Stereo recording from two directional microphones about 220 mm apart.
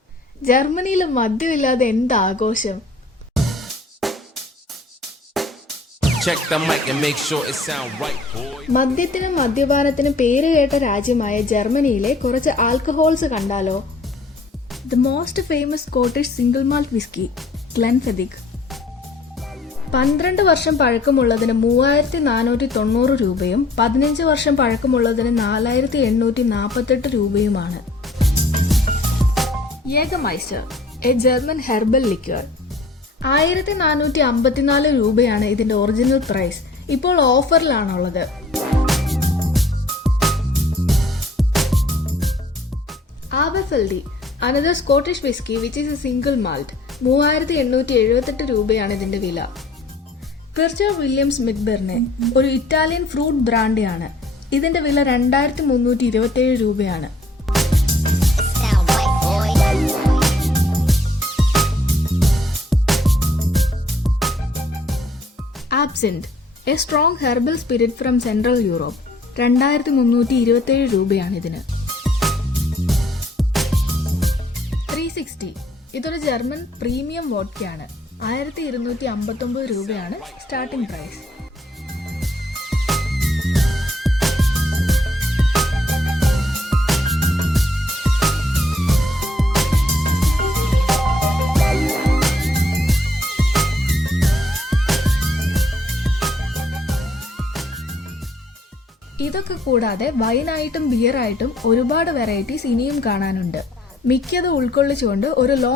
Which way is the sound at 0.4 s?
40° left (ahead or behind).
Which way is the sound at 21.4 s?
50° left (ahead or behind).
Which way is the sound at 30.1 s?
45° left (ahead or behind).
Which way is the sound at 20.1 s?
50° left (ahead or behind).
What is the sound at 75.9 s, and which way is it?
Speech, 50° left (ahead or behind).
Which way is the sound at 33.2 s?
55° left (ahead or behind).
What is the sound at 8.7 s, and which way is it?
A woman's voice, 35° left (ahead or behind).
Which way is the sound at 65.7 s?
50° left (ahead or behind).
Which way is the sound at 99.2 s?
45° left (ahead or behind).